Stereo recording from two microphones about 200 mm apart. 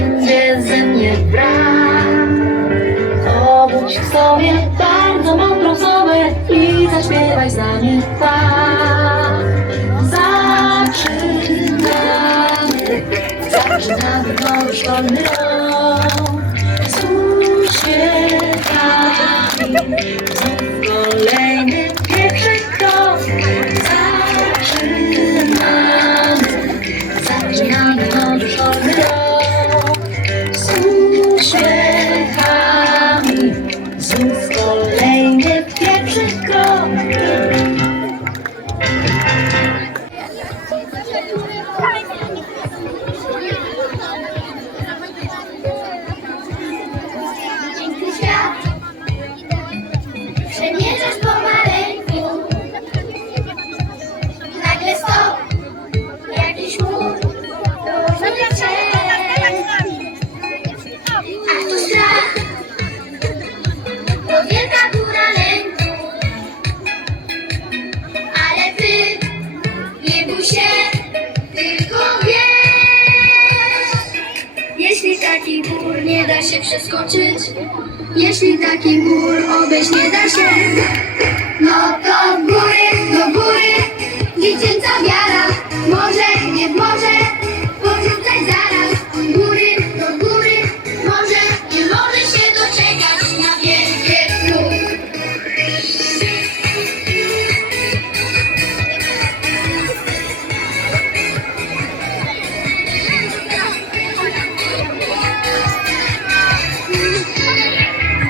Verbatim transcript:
Gdzie ze mnie brak. Obudź w sobie bardzo mądrą osobę i zaśpiewaj z nami tak. Zaczynamy, zaczynamy nowy szkolny rok. Z uśmiechami, znów kolejny pierwszy krok. Zaczynamy, zaczynamy nowy szkolny rok. Z uśmiechami, znów kolejny pierwszy krok. Piękny świat przemierzasz pomaleńku. Nagle stop, jakiś mur rozumie cię. A tu strach, to wielka góra lęku. Ale ty nie bój się, tylko wiesz. Jeśli taki mur nie da się przeskoczyć, jeśli taki mur obejść nie da się, no to w góry, do góry, dziecięca wiara. Może, nie może, porzucaj zaraz. Góry, do góry, może, nie może się doczekać na wielkie próg.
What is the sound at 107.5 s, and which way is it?
Music, 55° right (ahead or behind).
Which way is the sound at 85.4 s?
30° right (ahead or behind).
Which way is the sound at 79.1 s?
50° right (ahead or behind).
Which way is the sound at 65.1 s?
55° right (ahead or behind).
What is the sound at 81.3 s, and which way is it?
Music, 40° right (ahead or behind).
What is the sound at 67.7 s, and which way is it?
Music, 60° right (ahead or behind).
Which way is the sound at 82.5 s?
10° right (ahead or behind).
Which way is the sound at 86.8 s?
15° right (ahead or behind).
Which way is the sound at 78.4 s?
55° right (ahead or behind).